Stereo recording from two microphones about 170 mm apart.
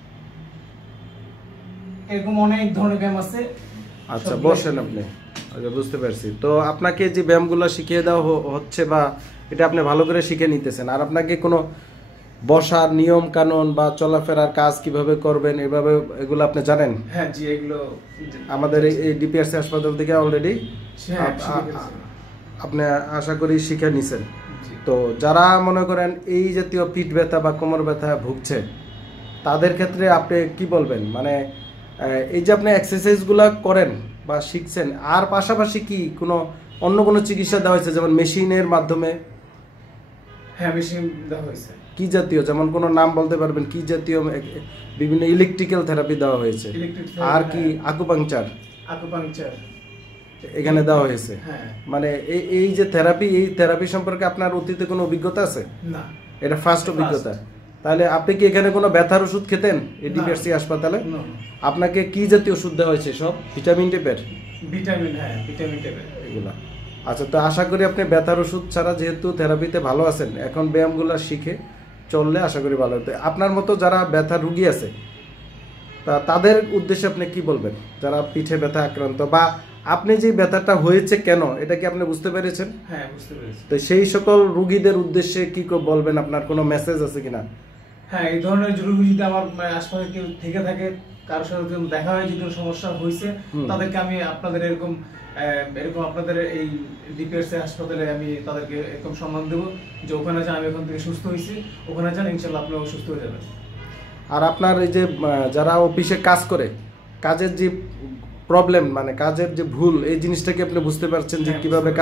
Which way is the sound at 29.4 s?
15° left (ahead or behind).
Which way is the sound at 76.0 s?
15° left (ahead or behind).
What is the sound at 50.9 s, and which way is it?
A man's voice, 25° left (ahead or behind).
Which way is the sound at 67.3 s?
20° left (ahead or behind).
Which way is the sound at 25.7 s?
10° left (ahead or behind).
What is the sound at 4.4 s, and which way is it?
A man's voice, 10° left (ahead or behind).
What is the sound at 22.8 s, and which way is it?
A man's voice, 10° left (ahead or behind).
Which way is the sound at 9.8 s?
15° left (ahead or behind).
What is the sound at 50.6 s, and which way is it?
Speech, 15° left (ahead or behind).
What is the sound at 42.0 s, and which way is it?
Speech, 20° left (ahead or behind).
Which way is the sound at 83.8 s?
15° left (ahead or behind).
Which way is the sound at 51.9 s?
15° left (ahead or behind).